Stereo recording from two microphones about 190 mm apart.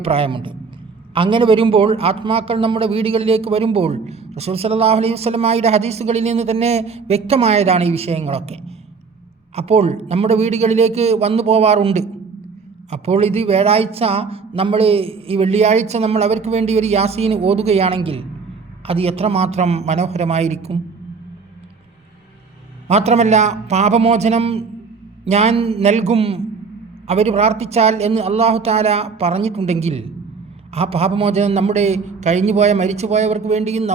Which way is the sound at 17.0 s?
35° right (ahead or behind).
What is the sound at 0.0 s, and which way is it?
A man's voice, 30° right (ahead or behind).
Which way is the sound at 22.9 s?
35° right (ahead or behind).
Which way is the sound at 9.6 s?
35° right (ahead or behind).